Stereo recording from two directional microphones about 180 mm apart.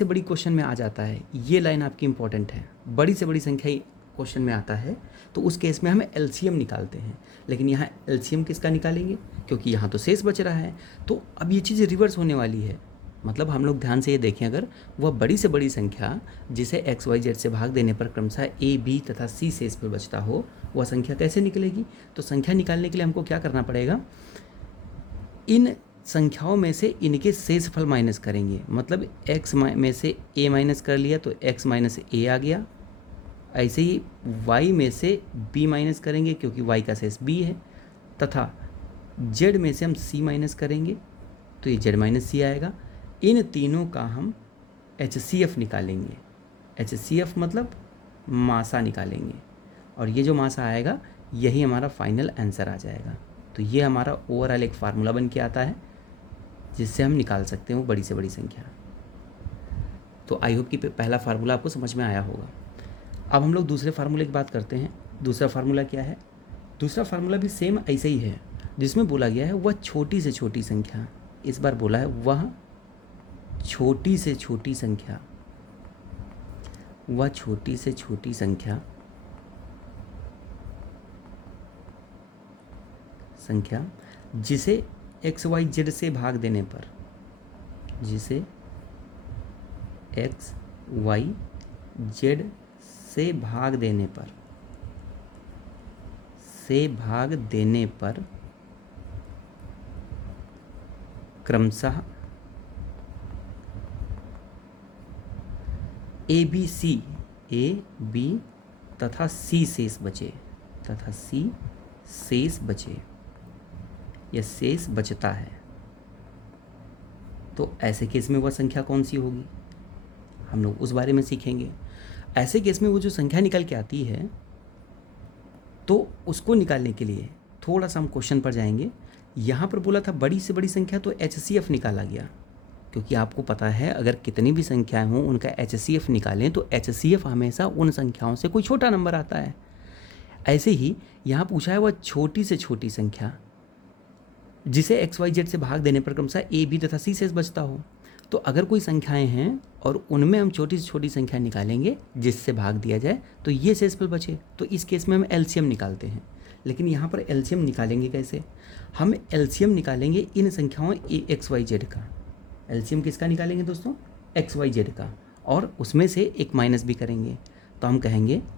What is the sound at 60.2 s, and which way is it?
Speech, 60° left (ahead or behind).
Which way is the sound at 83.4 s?
80° left.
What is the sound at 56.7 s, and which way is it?
Speech, 75° left (ahead or behind).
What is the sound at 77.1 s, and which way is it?
A man's voice, 75° left (ahead or behind).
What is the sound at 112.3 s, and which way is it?
Speech, 80° left.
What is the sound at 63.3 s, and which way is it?
A man's voice, 75° left (ahead or behind).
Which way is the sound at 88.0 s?
75° left (ahead or behind).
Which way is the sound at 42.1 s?
75° left (ahead or behind).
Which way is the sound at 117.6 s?
80° left.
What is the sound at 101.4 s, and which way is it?
Speech, 75° left (ahead or behind).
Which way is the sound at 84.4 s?
75° left (ahead or behind).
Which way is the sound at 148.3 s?
75° left (ahead or behind).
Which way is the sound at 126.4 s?
75° left (ahead or behind).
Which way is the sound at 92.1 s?
90° left.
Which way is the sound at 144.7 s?
75° left (ahead or behind).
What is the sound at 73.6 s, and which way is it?
A man's voice, 75° left (ahead or behind).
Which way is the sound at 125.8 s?
75° left (ahead or behind).